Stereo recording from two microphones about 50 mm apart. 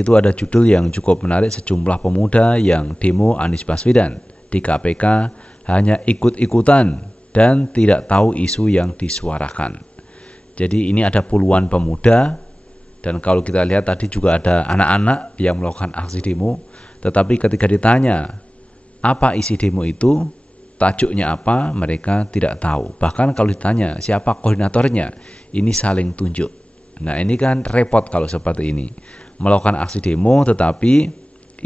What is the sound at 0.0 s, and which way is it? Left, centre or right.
Speech, left.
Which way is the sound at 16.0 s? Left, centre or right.
Left.